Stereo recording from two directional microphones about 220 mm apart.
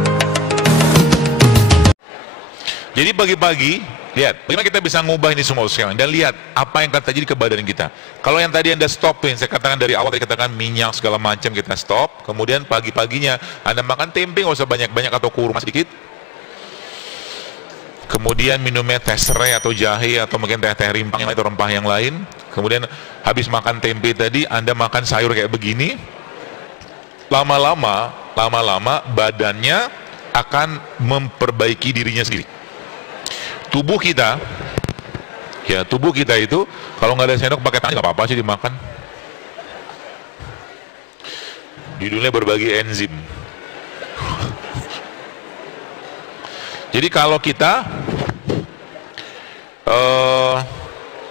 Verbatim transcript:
Jadi bagi-bagi, lihat, bagaimana kita bisa ngubah ini semua sekarang. Dan lihat apa yang akan terjadi ke badan kita. Kalau yang tadi Anda stopin, saya katakan dari awal, saya katakan minyak segala macam kita stop. Kemudian pagi-paginya Anda makan tempe, nggak usah banyak-banyak atau kurma sedikit. Kemudian minumnya teh serai atau jahe atau mungkin teh-teh rimpang atau rempah yang lain. Kemudian habis makan tempe tadi, Anda makan sayur kayak begini. Lama-lama, lama-lama badannya akan memperbaiki dirinya sendiri. Tubuh kita, ya tubuh kita itu kalau nggak ada sendok pakai tangan nggak apa-apa sih dimakan. Judulnya berbagi enzim. Jadi kalau kita uh,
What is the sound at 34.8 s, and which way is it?
Fireworks, 15° left (ahead or behind).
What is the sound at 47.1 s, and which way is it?
A man's voice, 20° left (ahead or behind).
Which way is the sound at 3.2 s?
20° left (ahead or behind).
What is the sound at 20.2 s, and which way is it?
A man's voice, 20° left (ahead or behind).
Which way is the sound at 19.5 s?
30° left (ahead or behind).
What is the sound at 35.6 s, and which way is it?
A man's voice, 20° left (ahead or behind).